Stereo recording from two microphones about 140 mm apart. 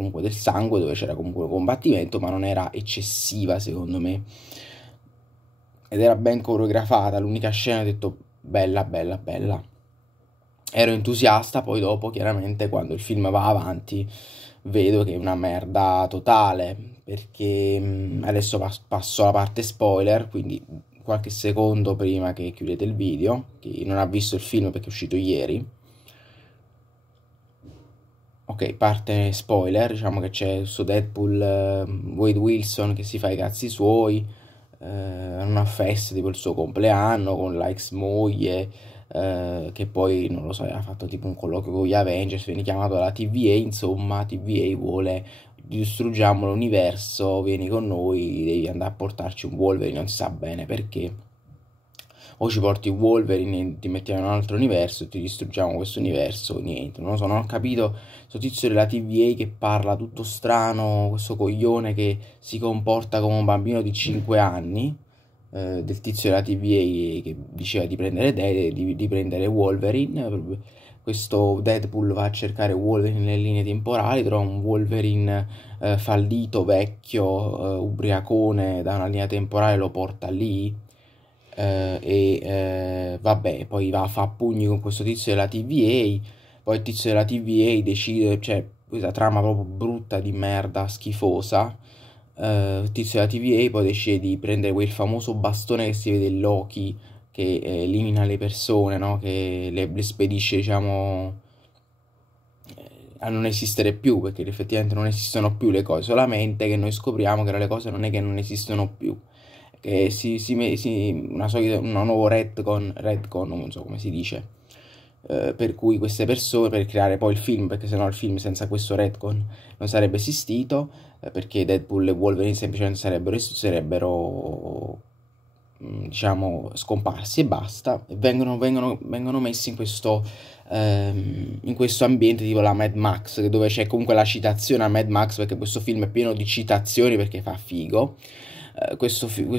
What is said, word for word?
comunque del sangue, dove c'era comunque combattimento, ma non era eccessiva secondo me, ed era ben coreografata. L'unica scena ho detto bella bella bella, ero entusiasta. Poi dopo chiaramente quando il film va avanti vedo che è una merda totale, perché mh, adesso pas- passo alla parte spoiler, quindi qualche secondo prima che chiudete il video, chi non ha visto il film perché è uscito ieri. Ok, parte spoiler, diciamo che c'è questo Deadpool, uh, Wade Wilson che si fa i cazzi suoi, uh, una festa tipo il suo compleanno con la ex moglie, uh, che poi, non lo so, ha fatto tipo un colloquio con gli Avengers, viene chiamato dalla T V A, insomma, T V A vuole distruggiamo l'universo, vieni con noi, devi andare a portarci un Wolverine, non si sa bene perché. O ci porti Wolverine e ti mettiamo in un altro universo e ti distruggiamo questo universo, niente, non lo so, non ho capito. Questo tizio della T V A che parla tutto strano, questo coglione che si comporta come un bambino di cinque anni, eh, del tizio della T V A che diceva di prendere, De- di, di prendere Wolverine. Questo Deadpool va a cercare Wolverine nelle linee temporali, trova un Wolverine eh, fallito, vecchio, eh, ubriacone da una linea temporale, lo porta lì. Uh, e uh, vabbè, poi va a fa pugni con questo tizio della T V A. Poi il tizio della T V A decide, cioè questa trama proprio brutta di merda, schifosa. Uh, il tizio della T V A poi decide di prendere quel famoso bastone che si vede in Loki, che eh, elimina le persone, no? Che le, le spedisce, diciamo, a non esistere più, perché effettivamente non esistono più le cose, solamente che noi scopriamo che le cose non è che non esistono più, che si, si, si una solita, una nuovo retcon, retcon, non so come si dice, eh, per cui queste persone, per creare poi il film, perché sennò il film senza questo retcon non sarebbe esistito, eh, perché Deadpool e Wolverine semplicemente sarebbero, sarebbero diciamo scomparsi e basta, e vengono, vengono, vengono messi in questo, ehm, in questo ambiente tipo la Mad Max, dove c'è comunque la citazione a Mad Max, perché questo film è pieno di citazioni perché fa figo. Uh, questo, questo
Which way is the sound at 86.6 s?
5° left (ahead or behind).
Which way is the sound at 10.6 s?
5° left (ahead or behind).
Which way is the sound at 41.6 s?
5° left (ahead or behind).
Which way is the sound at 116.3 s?
5° left (ahead or behind).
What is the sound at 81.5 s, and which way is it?
Mantra, centre (ahead or behind).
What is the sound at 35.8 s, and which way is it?
Speech, 10° left (ahead or behind).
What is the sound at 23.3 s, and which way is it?
Speech, 5° left (ahead or behind).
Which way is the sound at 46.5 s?
5° left (ahead or behind).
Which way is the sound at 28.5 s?
5° left (ahead or behind).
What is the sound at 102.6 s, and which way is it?
Speech, centre (ahead or behind).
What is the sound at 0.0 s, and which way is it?
Speech, 5° left (ahead or behind).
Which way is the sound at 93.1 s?
15° left (ahead or behind).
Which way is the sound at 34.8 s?
20° left (ahead or behind).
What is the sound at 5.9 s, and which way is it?
Speech, 5° left (ahead or behind).